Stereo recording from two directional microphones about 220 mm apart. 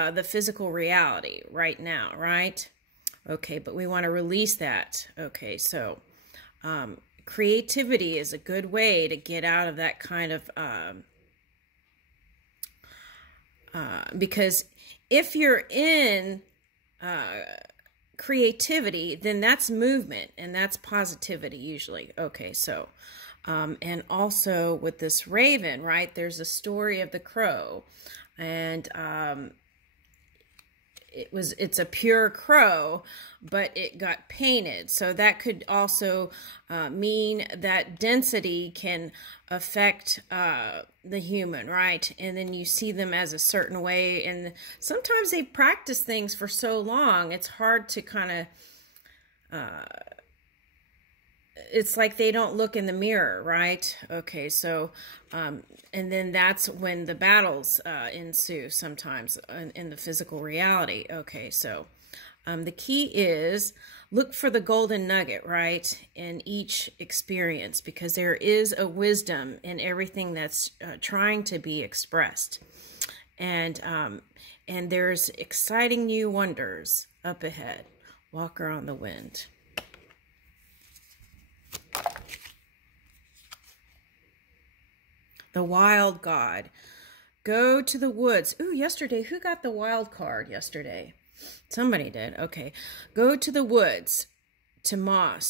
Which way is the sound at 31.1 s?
45° right (ahead or behind).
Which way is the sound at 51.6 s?
50° right (ahead or behind).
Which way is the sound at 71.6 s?
50° right (ahead or behind).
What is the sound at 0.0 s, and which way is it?
Speech, 50° right (ahead or behind).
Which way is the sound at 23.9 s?
45° right (ahead or behind).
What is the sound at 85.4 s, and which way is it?
Speech, 45° right (ahead or behind).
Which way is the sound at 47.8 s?
50° right (ahead or behind).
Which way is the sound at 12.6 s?
50° right (ahead or behind).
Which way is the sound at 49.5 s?
50° right (ahead or behind).